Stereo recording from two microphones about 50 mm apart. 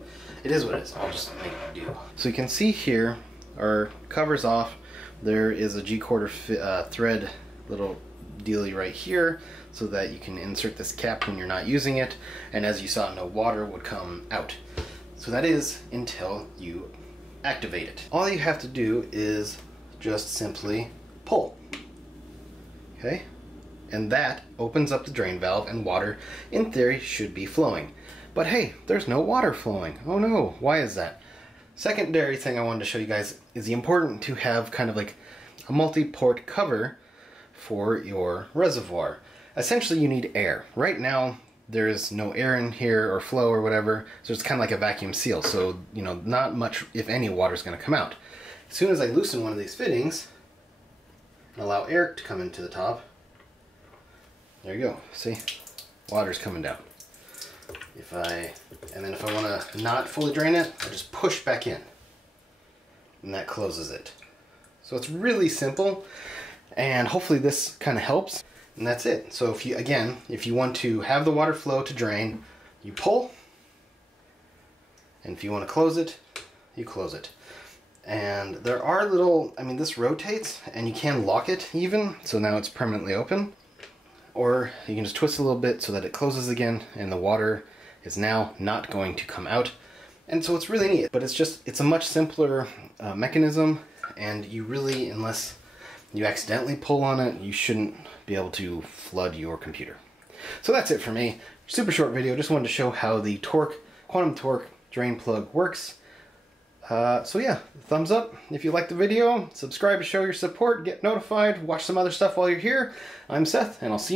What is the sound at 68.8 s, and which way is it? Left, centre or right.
Speech, centre.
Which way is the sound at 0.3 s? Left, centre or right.
Centre.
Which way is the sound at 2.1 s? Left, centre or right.
Centre.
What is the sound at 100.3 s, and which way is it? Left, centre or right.
Speech, centre.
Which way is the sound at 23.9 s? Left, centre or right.
Centre.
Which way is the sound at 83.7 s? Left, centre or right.
Centre.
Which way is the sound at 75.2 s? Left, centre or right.
Centre.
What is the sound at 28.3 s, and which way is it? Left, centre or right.
Speech, right.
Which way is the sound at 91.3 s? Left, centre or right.
Centre.